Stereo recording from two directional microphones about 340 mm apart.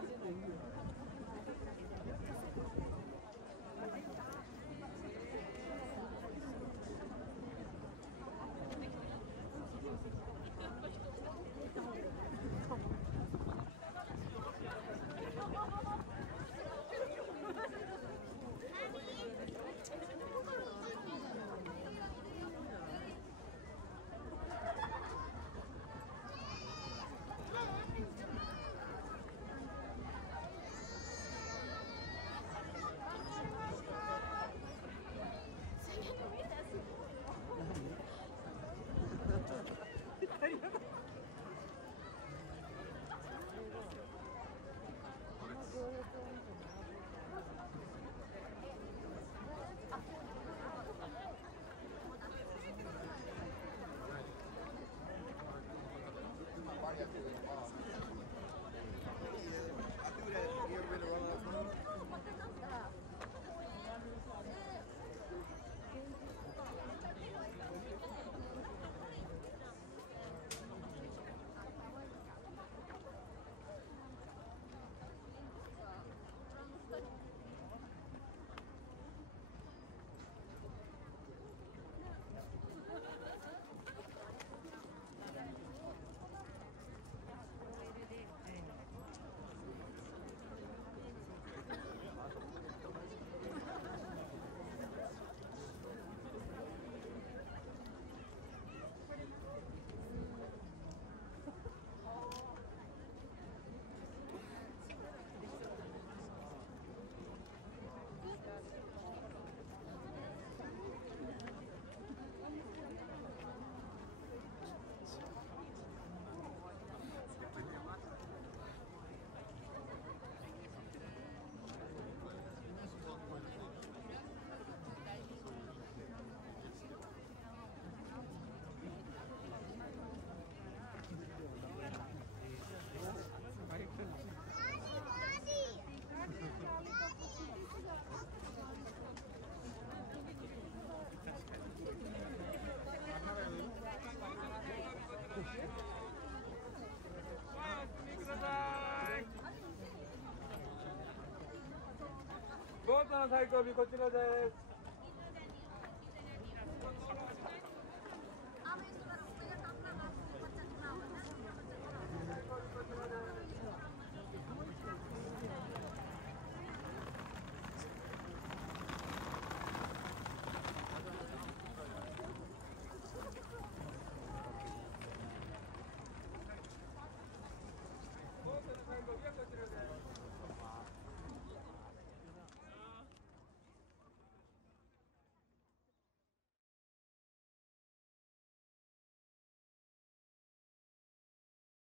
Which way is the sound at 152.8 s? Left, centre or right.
Left.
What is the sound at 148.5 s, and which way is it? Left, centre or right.
Music, centre.